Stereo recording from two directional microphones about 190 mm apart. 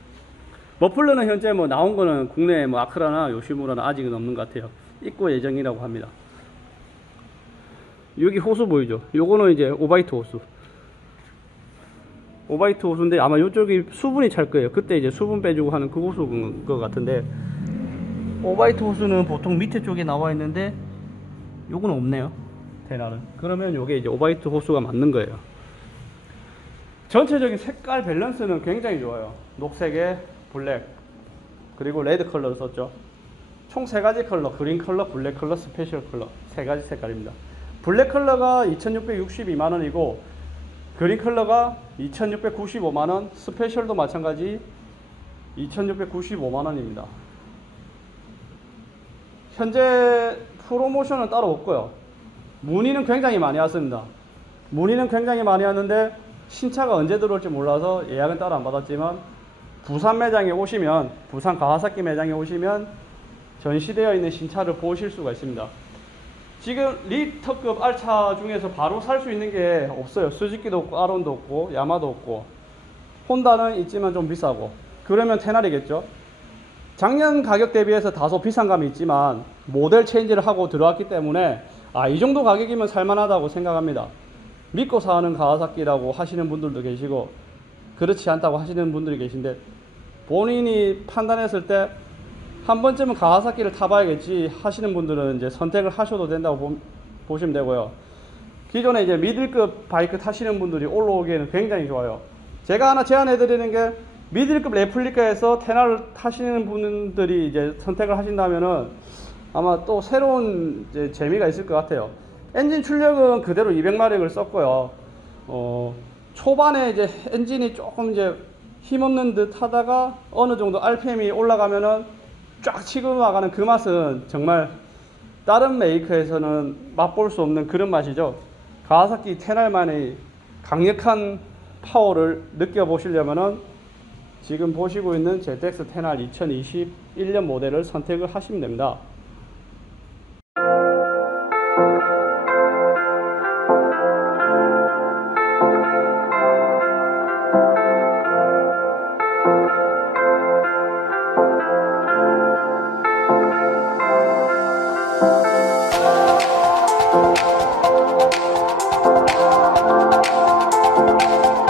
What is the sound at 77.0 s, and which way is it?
A man's voice, 15° right (ahead or behind).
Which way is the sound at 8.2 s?
5° left (ahead or behind).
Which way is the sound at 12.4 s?
10° left (ahead or behind).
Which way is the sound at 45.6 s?
10° right (ahead or behind).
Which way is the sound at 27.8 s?
10° left (ahead or behind).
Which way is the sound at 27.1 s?
Centre (ahead or behind).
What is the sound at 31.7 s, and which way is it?
Speech, 15° right (ahead or behind).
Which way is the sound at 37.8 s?
20° right (ahead or behind).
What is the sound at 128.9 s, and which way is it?
Speech, 15° right (ahead or behind).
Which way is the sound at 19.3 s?
15° right (ahead or behind).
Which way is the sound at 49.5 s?
20° right (ahead or behind).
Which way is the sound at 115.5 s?
25° right (ahead or behind).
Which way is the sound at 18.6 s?
20° right (ahead or behind).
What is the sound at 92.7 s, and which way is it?
A man's voice, 25° right (ahead or behind).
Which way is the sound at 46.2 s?
15° right (ahead or behind).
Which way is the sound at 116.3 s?
30° right (ahead or behind).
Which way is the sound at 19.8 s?
5° right (ahead or behind).